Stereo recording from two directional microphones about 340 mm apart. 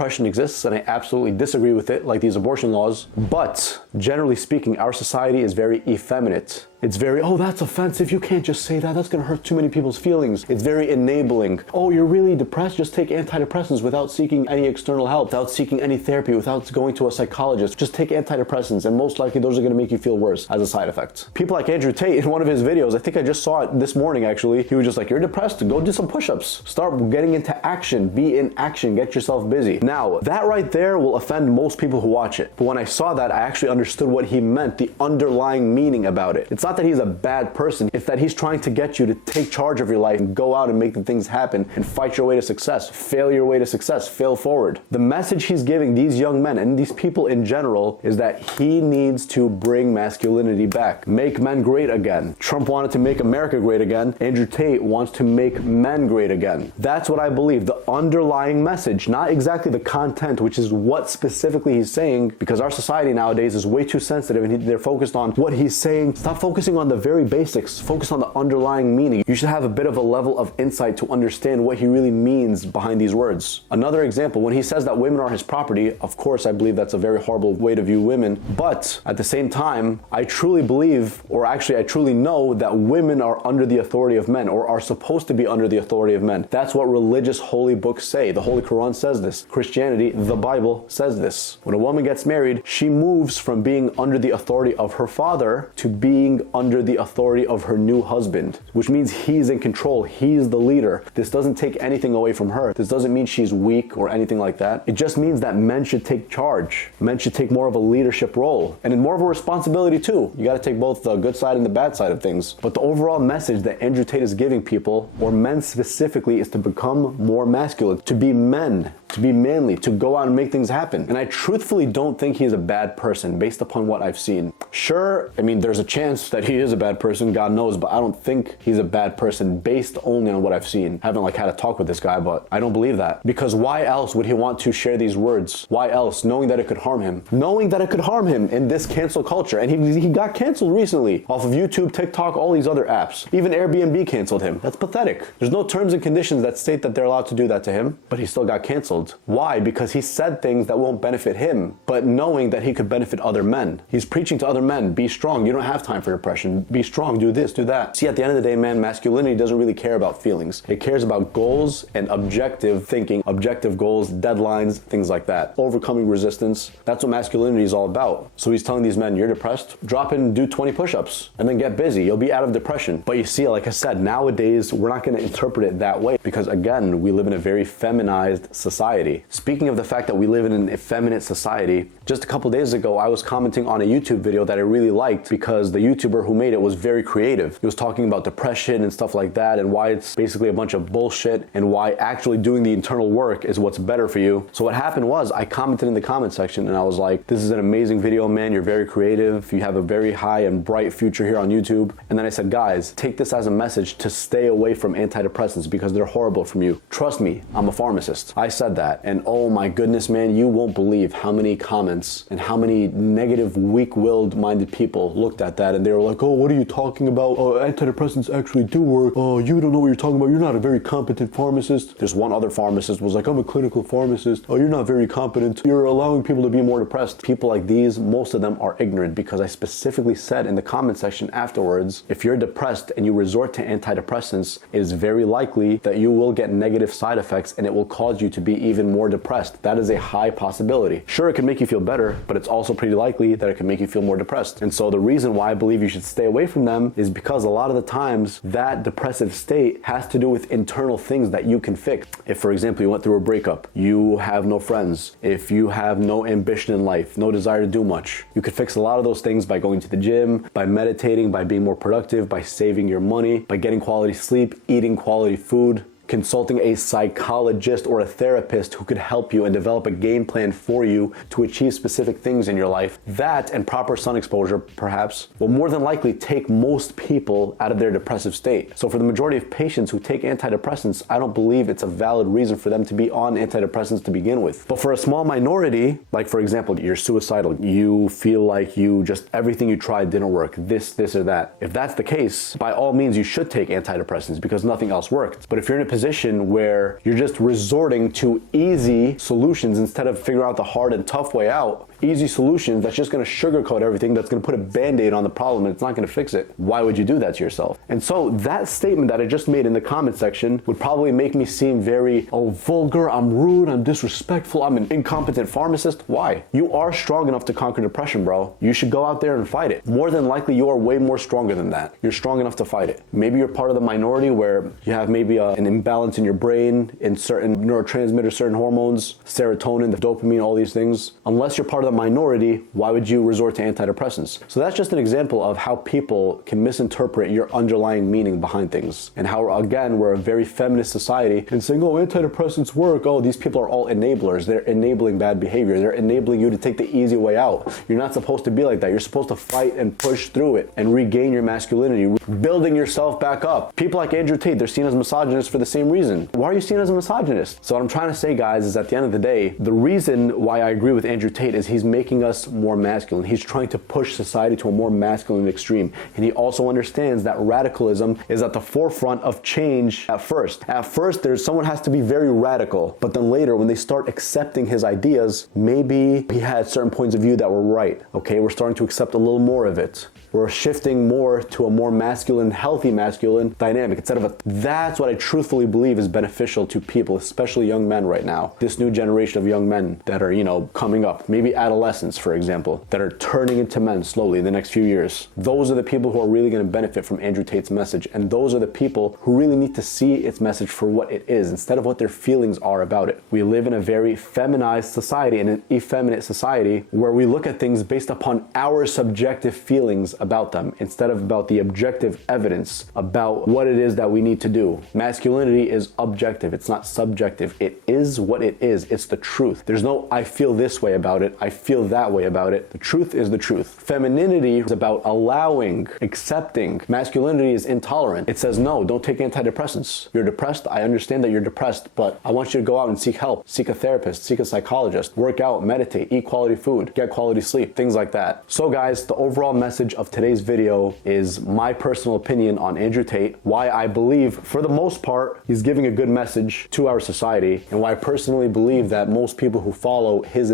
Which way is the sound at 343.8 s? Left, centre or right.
Centre.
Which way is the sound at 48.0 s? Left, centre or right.
Centre.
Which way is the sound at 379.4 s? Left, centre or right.
Centre.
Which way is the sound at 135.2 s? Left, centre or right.
Centre.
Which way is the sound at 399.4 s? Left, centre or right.
Centre.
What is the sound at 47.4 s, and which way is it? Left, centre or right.
Speech, centre.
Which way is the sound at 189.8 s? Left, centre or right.
Centre.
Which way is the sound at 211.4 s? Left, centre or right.
Centre.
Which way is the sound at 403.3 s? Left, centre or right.
Centre.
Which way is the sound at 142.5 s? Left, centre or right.
Centre.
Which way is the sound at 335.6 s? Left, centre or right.
Centre.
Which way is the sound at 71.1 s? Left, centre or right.
Centre.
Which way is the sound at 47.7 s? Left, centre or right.
Left.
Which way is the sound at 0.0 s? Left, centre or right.
Centre.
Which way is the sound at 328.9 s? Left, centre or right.
Centre.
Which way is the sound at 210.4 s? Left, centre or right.
Left.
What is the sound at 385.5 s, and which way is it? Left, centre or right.
Speech, centre.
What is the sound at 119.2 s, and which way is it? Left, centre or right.
Speech, centre.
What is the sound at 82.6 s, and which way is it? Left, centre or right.
Speech, centre.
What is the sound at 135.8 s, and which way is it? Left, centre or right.
Speech, centre.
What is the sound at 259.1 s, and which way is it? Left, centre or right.
Speech, centre.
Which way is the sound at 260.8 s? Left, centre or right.
Centre.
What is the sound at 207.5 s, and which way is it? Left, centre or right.
Speech, centre.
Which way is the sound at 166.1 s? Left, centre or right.
Centre.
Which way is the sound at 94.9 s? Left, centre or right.
Centre.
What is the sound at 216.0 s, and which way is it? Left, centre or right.
Speech, left.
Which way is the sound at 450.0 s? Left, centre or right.
Left.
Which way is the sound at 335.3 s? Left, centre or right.
Left.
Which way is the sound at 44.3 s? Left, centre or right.
Centre.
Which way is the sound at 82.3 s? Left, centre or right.
Left.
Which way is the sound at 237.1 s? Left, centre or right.
Centre.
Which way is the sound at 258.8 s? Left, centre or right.
Left.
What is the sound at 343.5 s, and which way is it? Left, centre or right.
Speech, left.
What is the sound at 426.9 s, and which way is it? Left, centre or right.
Speech, centre.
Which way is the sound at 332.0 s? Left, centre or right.
Centre.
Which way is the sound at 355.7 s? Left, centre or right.
Centre.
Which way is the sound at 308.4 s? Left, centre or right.
Centre.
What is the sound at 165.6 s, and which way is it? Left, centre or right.
Speech, left.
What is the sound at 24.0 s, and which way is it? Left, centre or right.
Speech, centre.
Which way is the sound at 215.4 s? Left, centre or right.
Centre.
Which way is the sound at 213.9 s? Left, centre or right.
Centre.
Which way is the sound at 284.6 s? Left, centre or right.
Centre.